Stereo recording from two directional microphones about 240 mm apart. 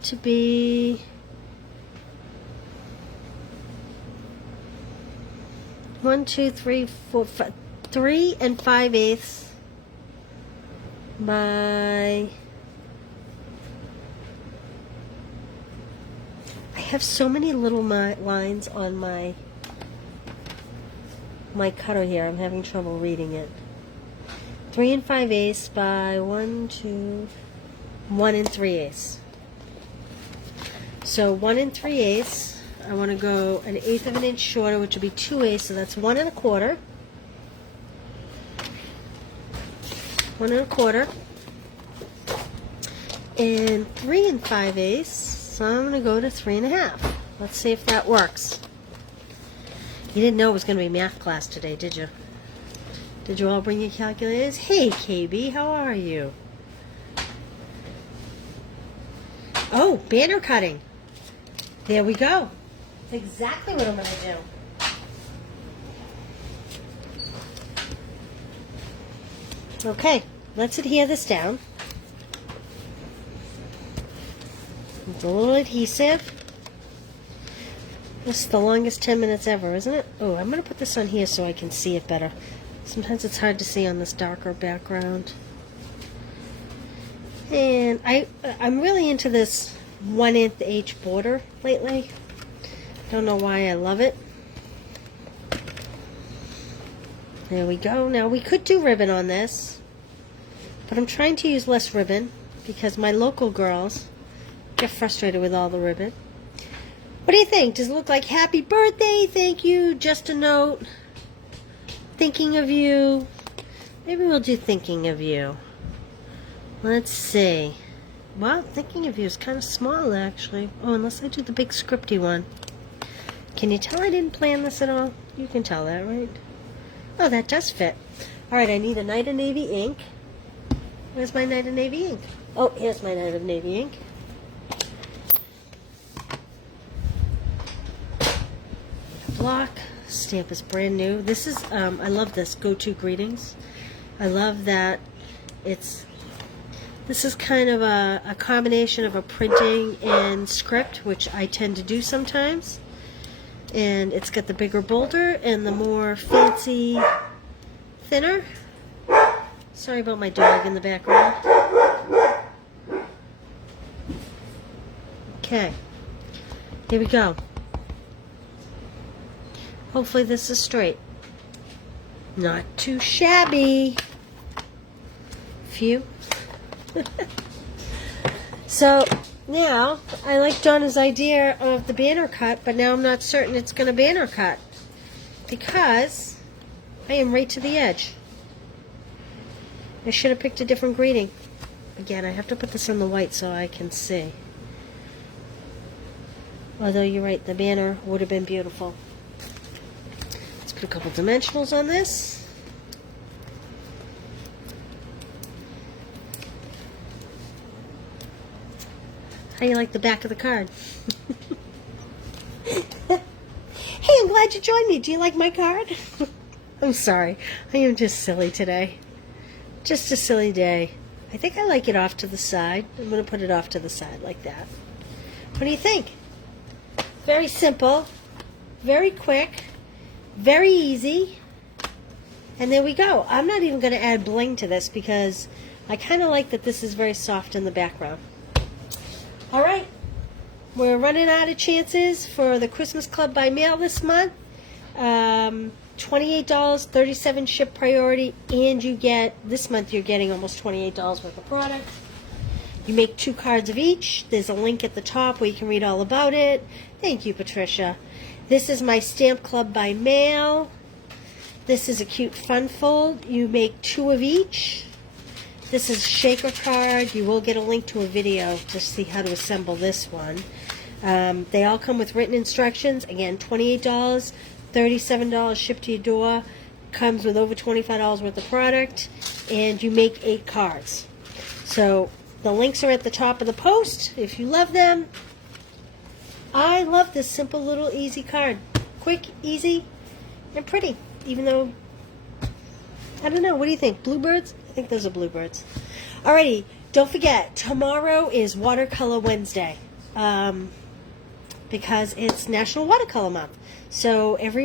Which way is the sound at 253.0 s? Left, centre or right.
Left.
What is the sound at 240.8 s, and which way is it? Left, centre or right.
A woman's voice, left.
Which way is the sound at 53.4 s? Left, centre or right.
Left.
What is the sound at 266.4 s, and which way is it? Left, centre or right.
Speech, left.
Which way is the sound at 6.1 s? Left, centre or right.
Left.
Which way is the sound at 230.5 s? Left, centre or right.
Left.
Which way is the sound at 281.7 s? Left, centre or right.
Left.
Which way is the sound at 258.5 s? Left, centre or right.
Left.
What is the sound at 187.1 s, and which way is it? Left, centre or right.
A woman's voice, left.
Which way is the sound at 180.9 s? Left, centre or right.
Centre.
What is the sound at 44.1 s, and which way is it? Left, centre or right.
Speech, left.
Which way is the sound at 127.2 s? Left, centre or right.
Left.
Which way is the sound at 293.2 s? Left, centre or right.
Left.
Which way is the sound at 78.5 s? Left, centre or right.
Left.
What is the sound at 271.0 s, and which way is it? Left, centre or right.
Speech, left.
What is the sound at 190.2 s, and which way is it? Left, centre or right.
Speech, left.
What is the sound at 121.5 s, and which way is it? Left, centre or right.
Speech, left.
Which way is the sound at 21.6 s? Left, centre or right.
Left.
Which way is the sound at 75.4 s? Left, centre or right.
Left.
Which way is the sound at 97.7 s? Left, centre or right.
Left.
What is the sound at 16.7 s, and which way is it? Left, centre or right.
A woman's voice, left.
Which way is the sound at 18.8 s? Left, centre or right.
Centre.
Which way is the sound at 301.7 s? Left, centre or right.
Left.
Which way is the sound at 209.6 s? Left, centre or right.
Left.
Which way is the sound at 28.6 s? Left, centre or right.
Left.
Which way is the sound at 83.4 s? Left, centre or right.
Left.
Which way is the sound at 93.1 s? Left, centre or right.
Left.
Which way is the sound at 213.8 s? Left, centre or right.
Left.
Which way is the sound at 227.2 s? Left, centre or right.
Left.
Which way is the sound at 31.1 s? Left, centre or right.
Left.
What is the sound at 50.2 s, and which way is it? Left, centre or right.
Speech, left.